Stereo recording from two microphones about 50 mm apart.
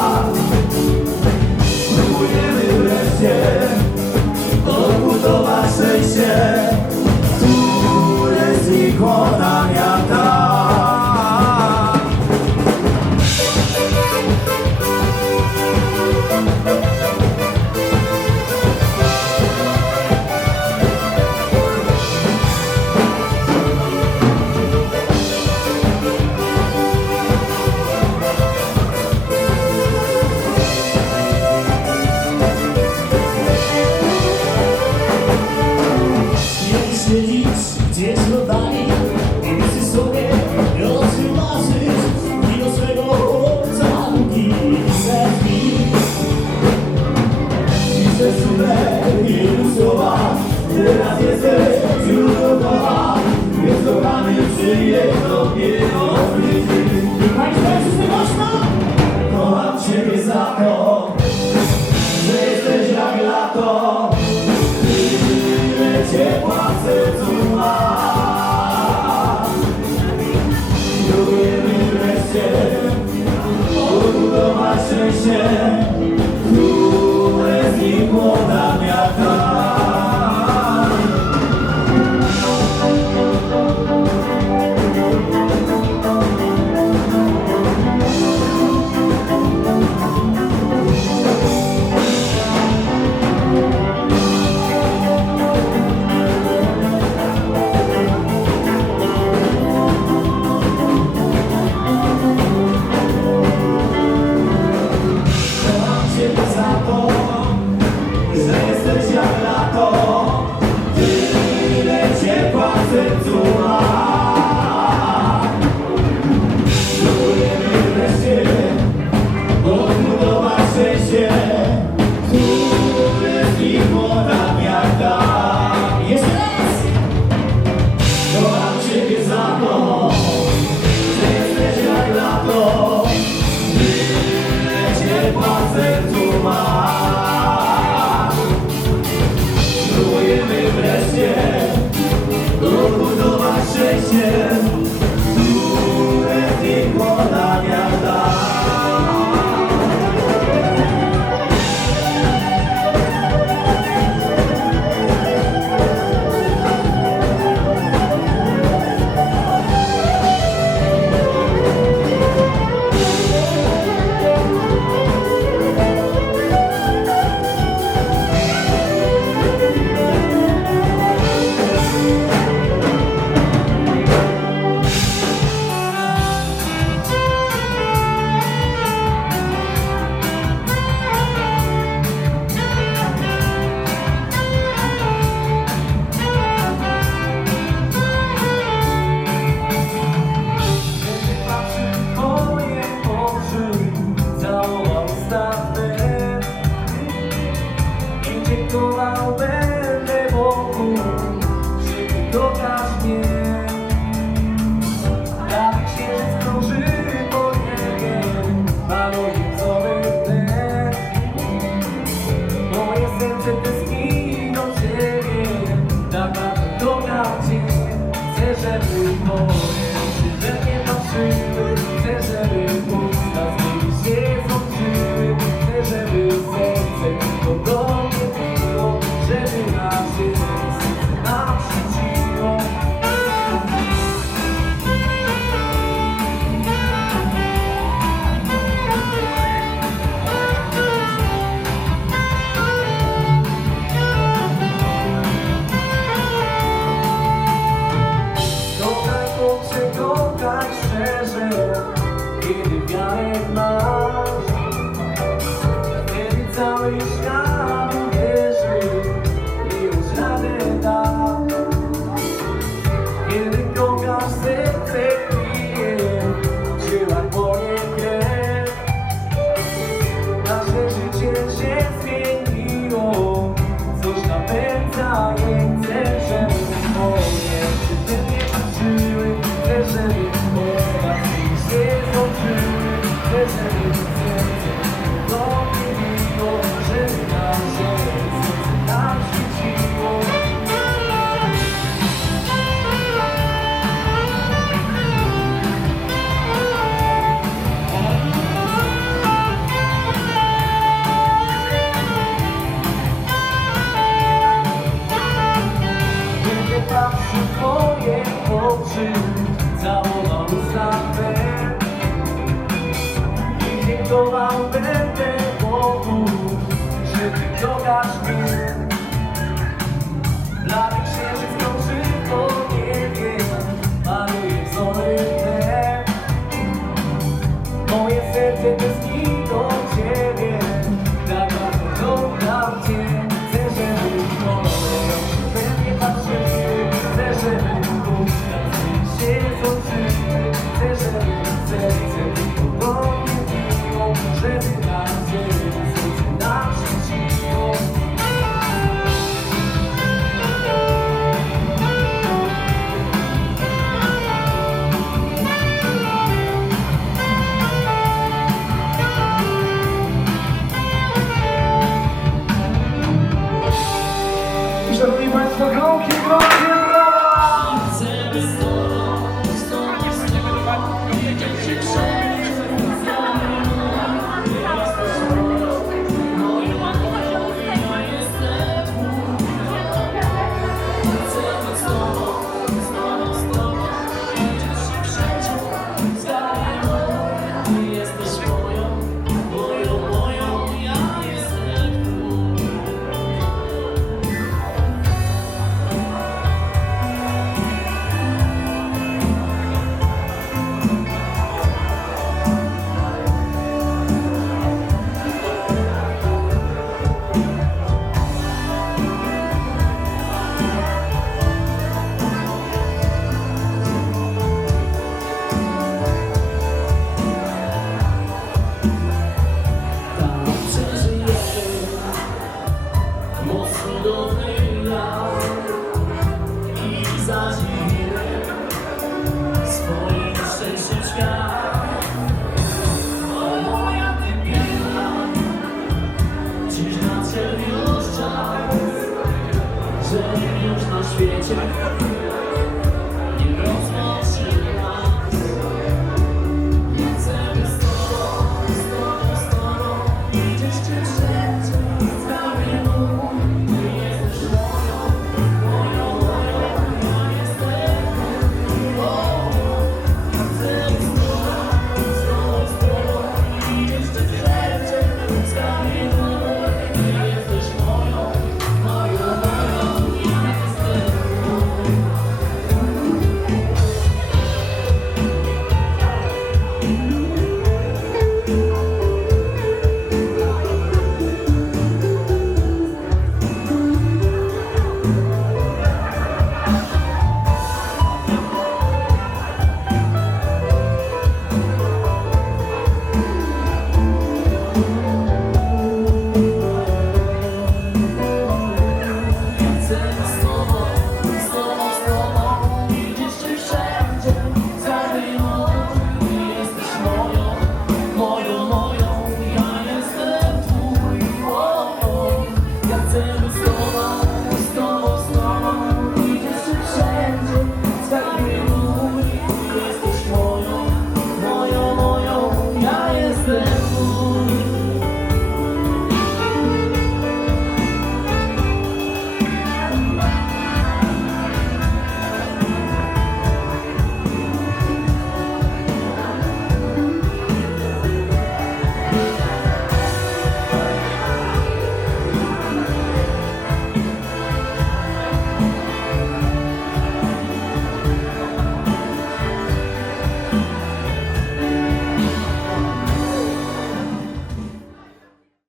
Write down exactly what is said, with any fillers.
Płyniemy wreszcie odbudować szczęście, które znikło na wiatrach. Gdzieś w oddali między sobie rozhyważyć i do swego chłopca długi serwis. Piszę super wielu słowa, teraz jesteś już gotowa, więc kochany przyjedź do mnie odwiedzić. Państwa, wszyscy głośno! Kocham Ciebie za to, że jesteś jak lato, tyle ciepła w sercu ma. Próbujemy wreszcie odbudować szczęście, które znikło na wiatrach. Próbujemy wreszcie odbudować szczęście, które znikło na wiatrach. Będę wokół, żeby dokaż mnie. Prawy księżyc krąży pod niebiem, maluje wzory wnet. Moje serce tęskni do Ciebie, tak bardzo kocham Cię. Chcę, żeby moje oczy we mnie patrzyły, chcę, żeby usta z nimi się złączyły, chcę, żeby serce tylko do mnie było, żeby nasze serce nam przyciło. Kochaj, chłopcze, kochaj szczerze, kiedy wiarę masz, kiedy cały świat uwierzy, miłość radę da. Kiedy kochasz, serce bije, w żyłach płonie krew. Nasze życie się zmieniło, coś napędza je. Chcę, żeby moje życie nie patrzyły, chcę, żeby moja się złączyły, chcę, żeby serce Twoje oczy całował same. I dziękował będę Bogu, że Ty kochasz mnie. Blady księżyc krąży po niebie, maluje wzory te. Moje serce tęskni do Ciebie, tak bardzo kocham Cię. Chcę, żeby kolor we mnie patrzył. Chcę, żeby Bóg na się zobaczył. Chcę, żeby serce było do mnie miło, żeby na ziemi serce nam świeciło. I szanowni Państwo, gromkie, gromkie! Już na świecie nie rozłączy nas. Chcemy z Tobą, z Tobą, z Tobą idziesz Cię wszędzie, cały mój. Ty jesteś moją, moją, moją, ja jestem Twoją. Chcemy z Tobą, z Tobą, z Tobą idziesz Cię wszędzie, cały mój. Ty jesteś moją, moją, moją.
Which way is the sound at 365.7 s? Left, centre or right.
Centre.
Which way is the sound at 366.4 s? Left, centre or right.
Centre.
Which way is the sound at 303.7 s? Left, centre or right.
Right.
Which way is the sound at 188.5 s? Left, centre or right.
Centre.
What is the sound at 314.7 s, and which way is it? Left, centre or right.
Music, centre.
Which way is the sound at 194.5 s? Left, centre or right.
Right.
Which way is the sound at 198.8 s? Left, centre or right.
Centre.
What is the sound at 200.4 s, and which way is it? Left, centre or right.
Music, centre.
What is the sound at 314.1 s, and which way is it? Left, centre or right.
Music, centre.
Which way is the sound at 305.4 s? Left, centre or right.
Right.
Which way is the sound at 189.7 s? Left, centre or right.
Right.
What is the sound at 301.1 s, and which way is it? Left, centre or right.
Music, centre.